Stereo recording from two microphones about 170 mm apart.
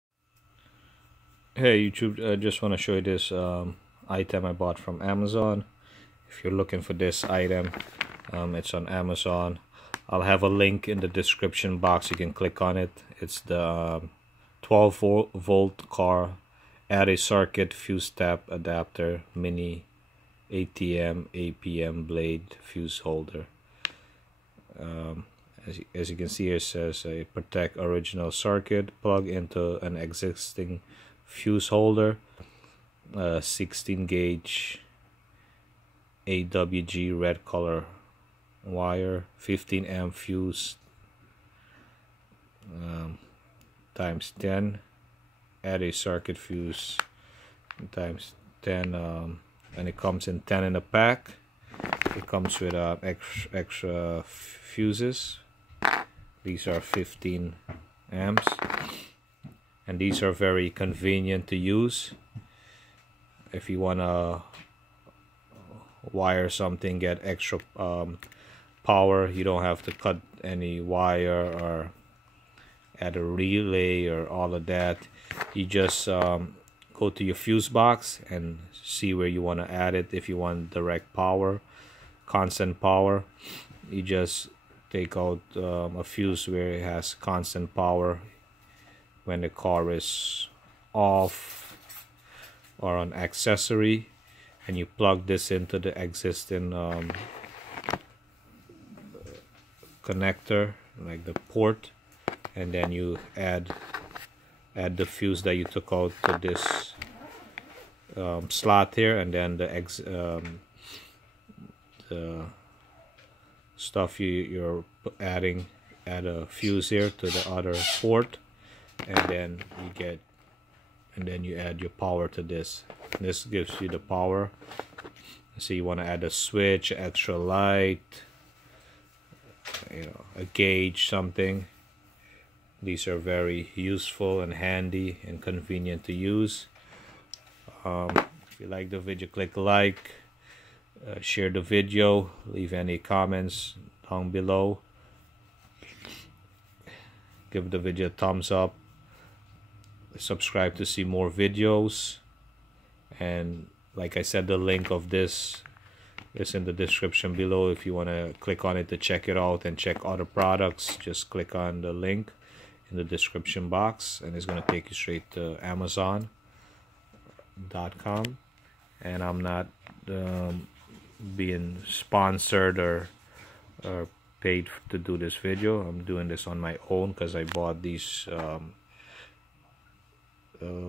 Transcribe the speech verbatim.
Hey YouTube, I just want to show you this um, item I bought from Amazon. If you're looking for this item, um, it's on Amazon. I'll have a link in the description box. You can click on it. It's the um, twelve volt car add a circuit fuse tap adapter mini A T M A P M blade fuse holder. Um, as, you, as you can see, it says a protect original circuit, plug into an existing fuse holder, uh, sixteen gauge A W G red color wire, fifteen amp fuse, um, times ten, add a circuit fuse times ten, um, and it comes in ten in a pack. It comes with uh, extra, extra fuses. These are fifteen amps. And these are very convenient to use. If you want to wire something, get extra um, power, you don't have to cut any wire or add a relay or all of that. You just um, go to your fuse box and see where you want to add it. If you want direct power, constant power, you just take out um, a fuse where it has constant power when the car is off or on accessory, and you plug this into the existing um, connector, like the port, and then you add add the fuse that you took out to this um, slot here, and then the ex um, the stuff you, you're adding, add a fuse here to the other port, and then you get and then you add your power to this. This gives you the power. So you want to add a switch, extra light, you know, a gauge, something. These are very useful and handy and convenient to use. Um, if you like the video, click like, uh, share the video, leave any comments down below, give the video a thumbs up, subscribe to see more videos, and like I said, the link of this is in the description below. If you want to click on it to check it out and check other products, just click on the link in the description box and it's going to take you straight to Amazon dot com. And I'm not um, being sponsored or or paid to do this video. I'm doing this on my own because I bought these um, uh,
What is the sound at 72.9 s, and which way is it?
Speech, centre (ahead or behind).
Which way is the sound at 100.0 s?
Centre (ahead or behind).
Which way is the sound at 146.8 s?
Centre (ahead or behind).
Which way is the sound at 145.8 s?
Centre (ahead or behind).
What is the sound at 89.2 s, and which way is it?
Speech, centre (ahead or behind).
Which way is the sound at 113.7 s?
Centre (ahead or behind).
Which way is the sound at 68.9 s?
Centre (ahead or behind).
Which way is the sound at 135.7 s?
5° right (ahead or behind).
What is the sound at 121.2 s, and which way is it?
Speech, 5° right (ahead or behind).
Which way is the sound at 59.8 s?
Centre (ahead or behind).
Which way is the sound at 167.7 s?
5° left (ahead or behind).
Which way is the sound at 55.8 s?
25° right (ahead or behind).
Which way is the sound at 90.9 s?
Centre (ahead or behind).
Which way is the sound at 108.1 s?
Centre (ahead or behind).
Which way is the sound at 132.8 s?
Centre (ahead or behind).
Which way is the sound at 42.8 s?
Centre (ahead or behind).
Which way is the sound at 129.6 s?
Centre (ahead or behind).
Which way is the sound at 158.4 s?
Centre (ahead or behind).